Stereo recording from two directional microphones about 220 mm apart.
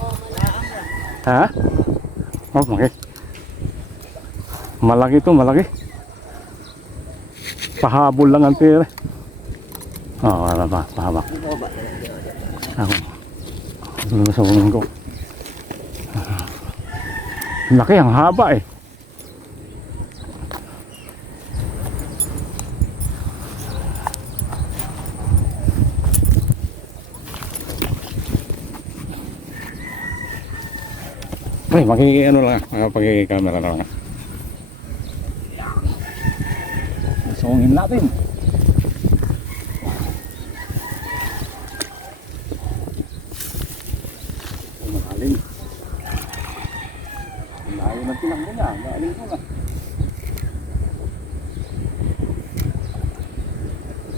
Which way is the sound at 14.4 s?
10° right (ahead or behind).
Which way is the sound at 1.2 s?
10° right (ahead or behind).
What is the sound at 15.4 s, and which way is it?
Run, 35° right (ahead or behind).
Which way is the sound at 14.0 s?
10° left (ahead or behind).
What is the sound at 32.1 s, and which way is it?
Speech, 30° left (ahead or behind).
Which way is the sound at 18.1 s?
10° right (ahead or behind).